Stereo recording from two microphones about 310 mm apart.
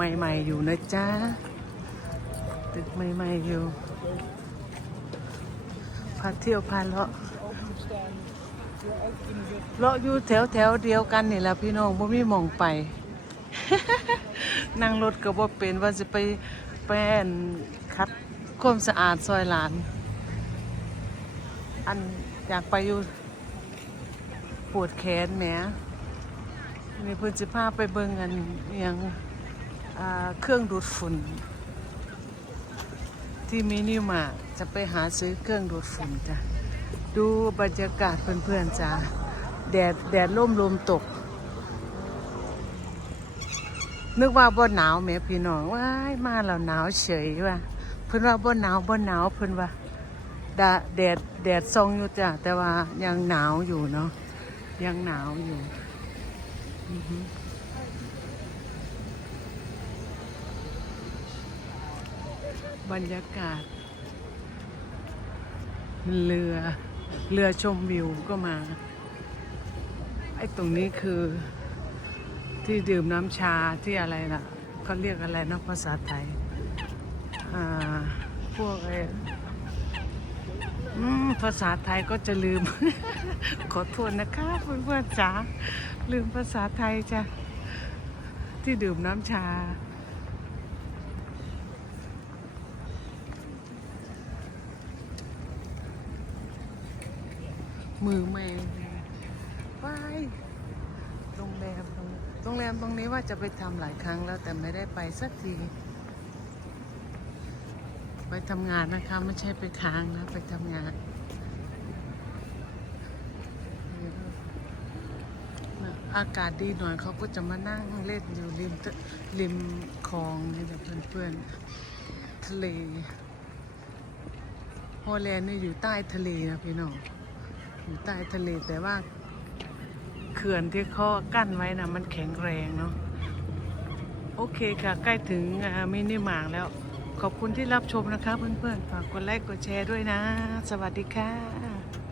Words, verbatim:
ใหม่ๆอยู่นะจ๊ะตึกใหม่ๆอยู่พาเที่ยวพาเลาะเลาะอยู่แถวแถวเดียวกันนี่แหละพี่น้องบ่มีมองไป นั่งรถก็บ่เป็นว่าจะไปแป้นคัดความสะอาดซอยหลานอันอยากไปอยู่ปวดแขนแหมนี่เพิ่นสิพาไปเบิ่งอันอย่างเครื่องดูดฝุ่นที่มินิมาร์ทจะไปหาซื้อเครื่องดูดฝุ่นจ้ะดูบรรยากาศเพื่อนๆจ้ะแดดแดดร่มลมตกนึกว่าบ่หนาวแม่พี่น้องว้ายมาแล้วหนาวเฉยว่ะเพิ่นว่าบ่หนาวบ่หนาวเพิ่นว่าดาแดดแดดส่องอยู่จ้ะแต่ว่ายังหนาวอยู่เนาะยังหนาวอยู่อือฮึบรรยากาศเรือเรือชมวิวก็มาไอ้ตรงนี้คือที่ดื่มน้ำชาที่อะไรล่ะเขาเรียกอะไรนะภาษาไทยอ่าพวกไอ้อืมภาษาไทยก็จะลืม ขอโทษนะคะเพื่อนๆจ๋าลืมภาษาไทยจ้ะที่ดื่มน้ำชามือแม่ไปโรงแรมตรงโรงแรมตรงนี้ว่าจะไปทำหลายครั้งแล้วแต่ไม่ได้ไปสักทีไปทำงานนะคะไม่ใช่ไปค้างนะไปทำงานอากาศดีหน่อยเขาก็จะมานั่งเล่นอยู่ริมริมคลองนี่แหละเพื่อนๆทะเลฮอลแลนด์นี่อยู่ใต้ทะเลนะพี่น้องอยู่ใต้ทะเลแต่ว่าเขื่อนที่เขากั้นไว้นะมันแข็งแรงเนาะโอเคค่ะใกล้ถึงมินิมาร์ทแล้วขอบคุณที่รับชมนะคะเพื่อนๆฝากกดไลค์กดแชร์ด้วยนะสวัสดีค่ะ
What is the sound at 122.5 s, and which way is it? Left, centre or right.
Speech, centre.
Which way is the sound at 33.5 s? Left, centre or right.
Centre.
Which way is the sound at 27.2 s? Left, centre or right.
Centre.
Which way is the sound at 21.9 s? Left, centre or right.
Centre.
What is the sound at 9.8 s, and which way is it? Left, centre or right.
Speech, centre.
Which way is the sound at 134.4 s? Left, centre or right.
Centre.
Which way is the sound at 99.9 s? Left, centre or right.
Centre.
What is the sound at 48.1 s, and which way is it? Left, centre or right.
Speech, centre.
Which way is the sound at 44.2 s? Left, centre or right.
Centre.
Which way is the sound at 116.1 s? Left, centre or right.
Centre.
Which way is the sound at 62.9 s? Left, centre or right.
Centre.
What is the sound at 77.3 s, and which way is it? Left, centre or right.
Fowl, centre.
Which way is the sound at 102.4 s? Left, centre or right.
Centre.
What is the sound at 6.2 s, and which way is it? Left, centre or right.
Speech, centre.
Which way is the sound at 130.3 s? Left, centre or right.
Centre.